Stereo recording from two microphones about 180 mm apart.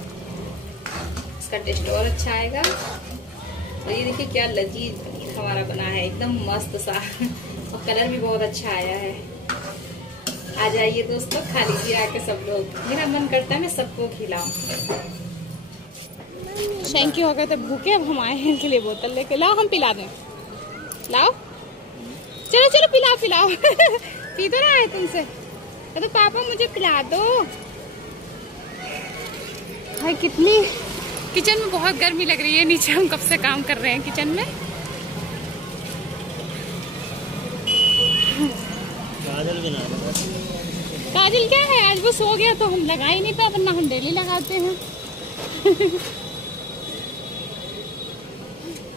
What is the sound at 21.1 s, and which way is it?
Speech, 35° left (ahead or behind).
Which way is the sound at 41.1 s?
30° left (ahead or behind).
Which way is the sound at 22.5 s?
35° left (ahead or behind).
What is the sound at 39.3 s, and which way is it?
Speech, 40° right (ahead or behind).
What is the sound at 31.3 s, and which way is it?
Speech, centre (ahead or behind).